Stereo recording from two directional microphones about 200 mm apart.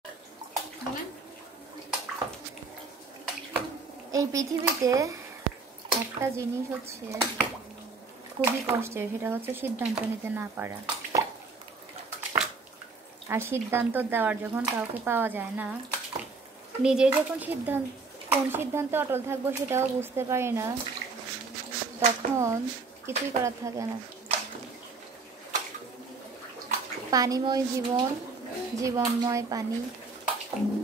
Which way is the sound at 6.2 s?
15° right (ahead or behind).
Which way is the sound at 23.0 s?
15° right (ahead or behind).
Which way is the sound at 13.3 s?
10° right (ahead or behind).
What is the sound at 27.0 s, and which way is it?
Speech, 15° right (ahead or behind).